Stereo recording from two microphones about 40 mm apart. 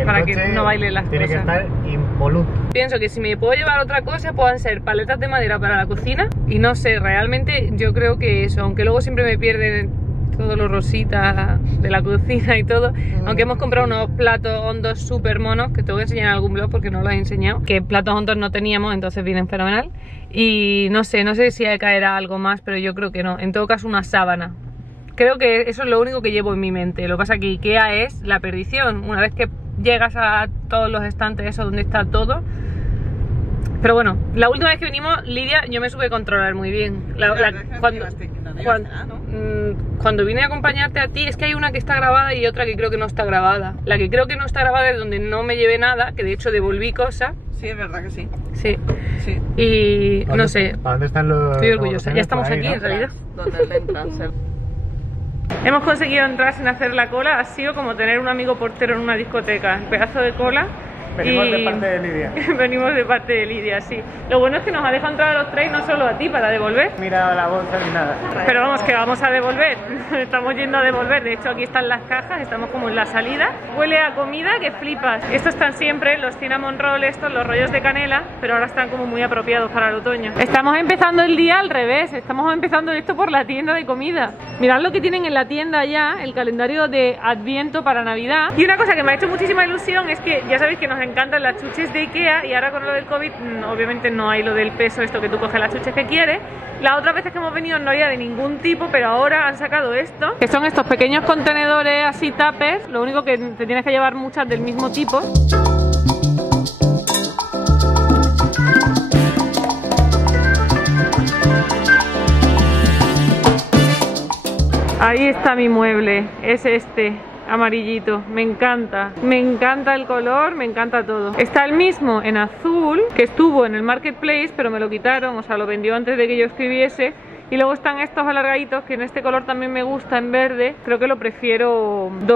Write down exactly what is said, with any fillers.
para Entonces, que no bailen las tiene cosas. Tiene que estar impoluto. Pienso que si me puedo llevar otra cosa, puedan ser paletas de madera para la cocina. Y no sé, realmente yo creo que eso, aunque luego siempre me pierden todos los rositas de la cocina y todo, mm. aunque hemos comprado unos platos hondos súper monos, que te voy a enseñar en algún blog porque no los he enseñado, que platos hondos no teníamos, entonces vienen fenomenal. Y no sé, no sé si caerá algo más, pero yo creo que no. En todo caso, una sábana. Creo que eso es lo único que llevo en mi mente. Lo que pasa es que IKEA es la perdición. Una vez que llegas a todos los estantes, eso donde está todo. Pero bueno, la última vez que vinimos, Lidia, yo me supe controlar muy bien. La, la, cuando, cuando, cuando vine a acompañarte a ti, es que hay una que está grabada y otra que creo que no está grabada. La que creo que no está grabada es donde no me llevé nada, que de hecho devolví cosas. Sí, es verdad que sí. Sí. sí. Y no sé. ¿Para dónde están los...? Estoy orgullosa. Ya estamos ahí, aquí, ¿no? En realidad. ¿Dónde le entran? Hemos conseguido entrar sin hacer la cola. Ha sido como tener un amigo portero en una discoteca. Un pedazo de cola. Venimos y... de parte de Lidia. Venimos de parte de Lidia, sí. Lo bueno es que nos ha dejado entrar a los tres, no solo a ti, para devolver. Mira la bolsa ni nada. Pero vamos, que vamos a devolver. Estamos yendo a devolver. De hecho, aquí están las cajas, estamos como en la salida. Huele a comida que flipas. Estos están siempre, los cinnamon roll, estos, los rollos de canela, pero ahora están como muy apropiados para el otoño. Estamos empezando el día al revés. Estamos empezando esto por la tienda de comida. Mirad lo que tienen en la tienda ya, el calendario de Adviento para Navidad. Y una cosa que me ha hecho muchísima ilusión es que ya sabéis que nos encantan las chuches de IKEA y ahora con lo del COVID obviamente no hay lo del peso, esto que tú coges las chuches que quieres. Las otras veces que hemos venido no había de ningún tipo, pero ahora han sacado esto, que son estos pequeños contenedores así tuppers, lo único que te tienes que llevar muchas del mismo tipo. Ahí está mi mueble, es este amarillito, me encanta, me encanta el color, me encanta todo. Está el mismo en azul, que estuvo en el marketplace, pero me lo quitaron, o sea, lo vendió antes de que yo escribiese. Y luego están estos alargaditos, que en este color también me gusta, en verde. Creo que lo prefiero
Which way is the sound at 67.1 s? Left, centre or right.
Left.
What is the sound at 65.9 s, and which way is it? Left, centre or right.
A woman's voice, right.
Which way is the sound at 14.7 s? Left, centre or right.
Centre.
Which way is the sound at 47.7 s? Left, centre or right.
Right.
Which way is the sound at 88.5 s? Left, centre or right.
Right.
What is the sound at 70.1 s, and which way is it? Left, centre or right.
A woman's voice, right.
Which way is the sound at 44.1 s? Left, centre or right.
Centre.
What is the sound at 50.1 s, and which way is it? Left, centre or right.
A woman's voice, right.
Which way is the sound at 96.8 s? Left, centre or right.
Right.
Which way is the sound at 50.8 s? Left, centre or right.
Right.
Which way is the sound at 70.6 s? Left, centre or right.
Right.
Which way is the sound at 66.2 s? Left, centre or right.
Right.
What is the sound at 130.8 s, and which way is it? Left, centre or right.
Speech, centre.